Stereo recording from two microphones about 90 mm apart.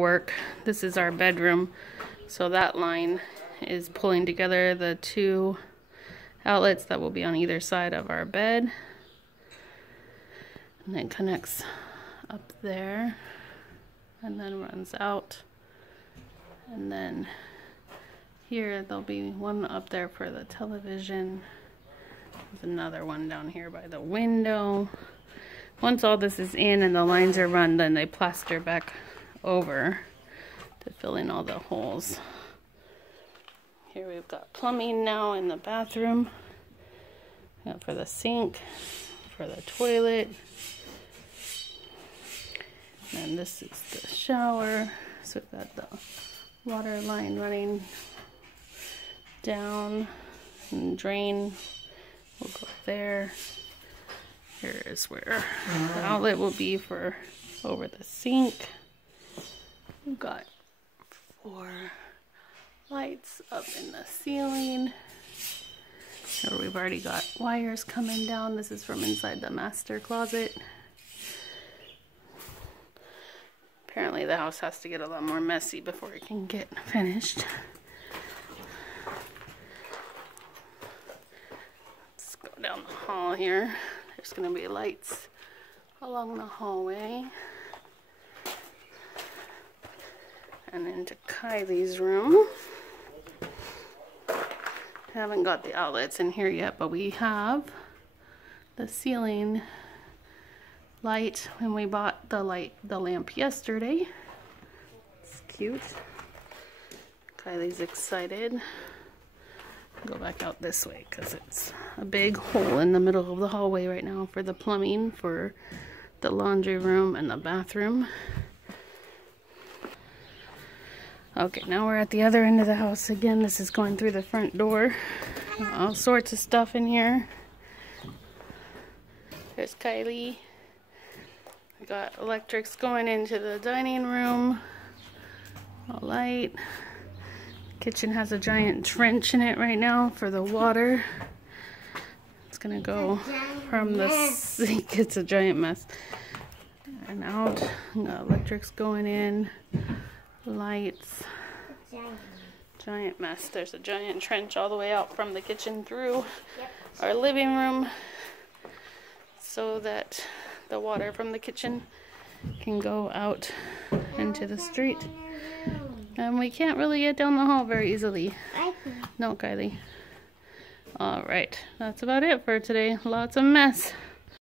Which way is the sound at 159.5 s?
5° left (ahead or behind).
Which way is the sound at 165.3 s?
5° left (ahead or behind).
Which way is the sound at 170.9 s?
5° left (ahead or behind).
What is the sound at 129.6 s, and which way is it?
Speech, centre (ahead or behind).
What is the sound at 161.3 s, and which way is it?
Speech, 10° right (ahead or behind).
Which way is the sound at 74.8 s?
20° left (ahead or behind).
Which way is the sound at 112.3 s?
30° left (ahead or behind).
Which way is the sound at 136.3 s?
10° left (ahead or behind).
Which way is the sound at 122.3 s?
25° left (ahead or behind).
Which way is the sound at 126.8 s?
30° left (ahead or behind).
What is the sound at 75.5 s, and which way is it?
Speech, 15° left (ahead or behind).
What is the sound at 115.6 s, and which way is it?
Speech, 30° left (ahead or behind).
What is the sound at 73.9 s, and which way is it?
Speech, 25° right (ahead or behind).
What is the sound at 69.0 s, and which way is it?
Cutlery, centre (ahead or behind).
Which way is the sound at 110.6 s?
30° left (ahead or behind).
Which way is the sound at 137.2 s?
30° left (ahead or behind).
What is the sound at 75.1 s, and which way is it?
Speech, 30° left (ahead or behind).